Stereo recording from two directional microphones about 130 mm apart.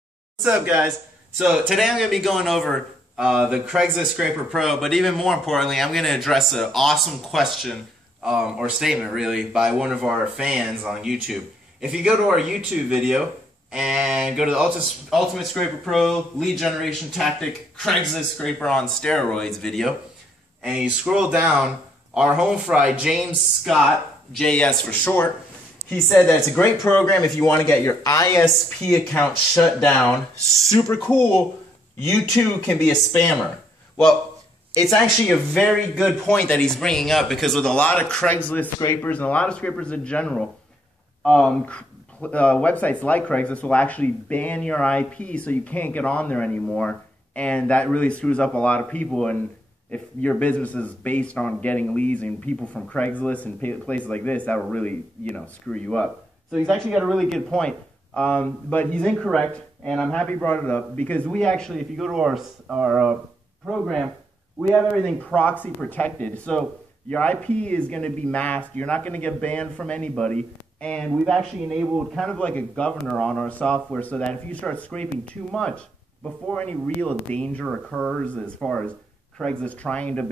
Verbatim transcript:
What's up, guys? So today I'm going to be going over uh, the Craigslist Scraper Pro, but even more importantly, I'm going to address an awesome question um, or statement, really, by one of our fans on YouTube. If you go to our YouTube video and go to the Ulti Ultimate Scraper Pro Lead Generation Tactic Craigslist Scraper on Steroids video, and you scroll down, our home fry, James Scott, J S for short, he said that it's a great program if you want to get your I S P account shut down. Super cool. You too can be a spammer. Well, it's actually a very good point that he's bringing up, because with a lot of Craigslist scrapers and a lot of scrapers in general, um, uh, websites like Craigslist will actually ban your I P so you can't get on there anymore, and that really screws up a lot of people. And if your business is based on getting leads and people from Craigslist and places like this, that will really, you know, screw you up. So he's actually got a really good point, um, but he's incorrect, and I'm happy he brought it up, because we actually, if you go to our, our uh, program, we have everything proxy protected. So your I P is going to be masked. You're not going to get banned from anybody, and we've actually enabled kind of like a governor on our software, so that if you start scraping too much, before any real danger occurs as far as Craigslist trying to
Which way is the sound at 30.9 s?
10° left (ahead or behind).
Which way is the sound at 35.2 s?
5° left (ahead or behind).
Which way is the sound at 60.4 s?
10° left (ahead or behind).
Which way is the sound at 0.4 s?
10° right (ahead or behind).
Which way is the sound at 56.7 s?
5° right (ahead or behind).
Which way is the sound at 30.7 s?
20° left (ahead or behind).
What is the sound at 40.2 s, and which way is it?
Speech, 10° left (ahead or behind).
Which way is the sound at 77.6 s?
Centre (ahead or behind).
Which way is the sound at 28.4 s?
5° left (ahead or behind).